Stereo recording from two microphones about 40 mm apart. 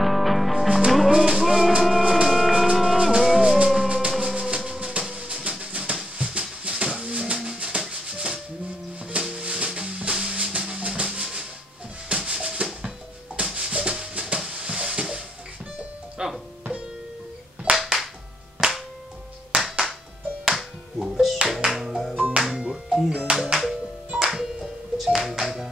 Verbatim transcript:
Ora sono la luna in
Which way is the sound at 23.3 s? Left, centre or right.
Right.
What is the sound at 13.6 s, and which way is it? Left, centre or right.
Rub, right.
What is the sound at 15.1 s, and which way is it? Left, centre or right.
Music, right.